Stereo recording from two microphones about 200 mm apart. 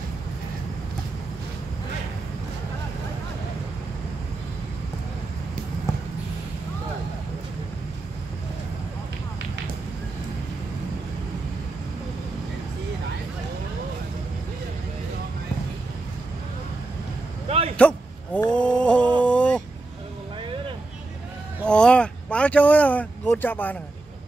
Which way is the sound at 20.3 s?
25° right (ahead or behind).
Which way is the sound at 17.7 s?
5° left (ahead or behind).